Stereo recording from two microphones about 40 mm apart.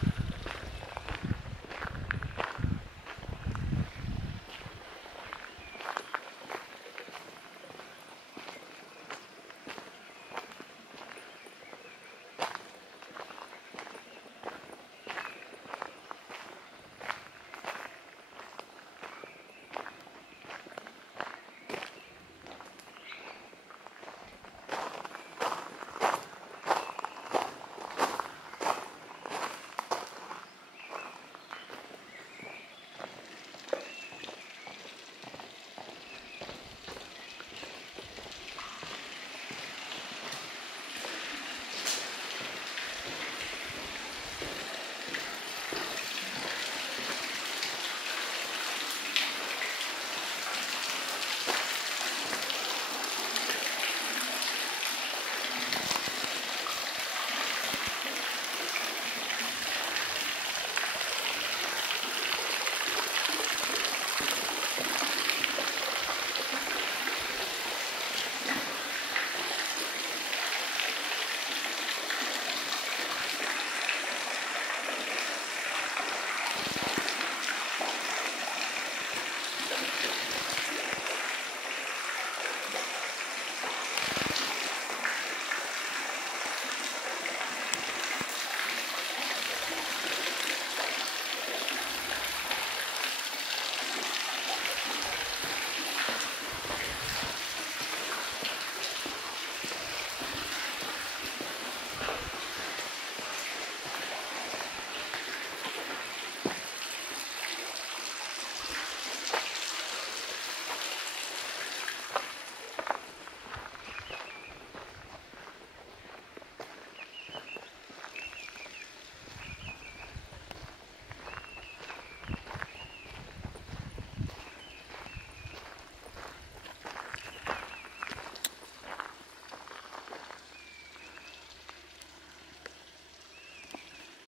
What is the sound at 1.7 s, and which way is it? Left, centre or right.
Walk, centre.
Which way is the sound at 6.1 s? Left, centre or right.
Centre.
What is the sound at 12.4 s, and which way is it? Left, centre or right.
Walk, right.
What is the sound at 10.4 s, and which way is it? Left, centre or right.
Walk, right.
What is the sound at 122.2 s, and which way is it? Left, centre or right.
Walk, centre.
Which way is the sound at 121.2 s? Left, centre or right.
Centre.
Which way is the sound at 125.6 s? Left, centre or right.
Centre.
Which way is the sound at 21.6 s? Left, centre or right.
Centre.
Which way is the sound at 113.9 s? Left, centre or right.
Centre.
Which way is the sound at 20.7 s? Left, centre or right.
Centre.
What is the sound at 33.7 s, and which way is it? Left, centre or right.
Walk, centre.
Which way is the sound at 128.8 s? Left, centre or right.
Centre.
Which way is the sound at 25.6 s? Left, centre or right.
Centre.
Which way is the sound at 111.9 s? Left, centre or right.
Left.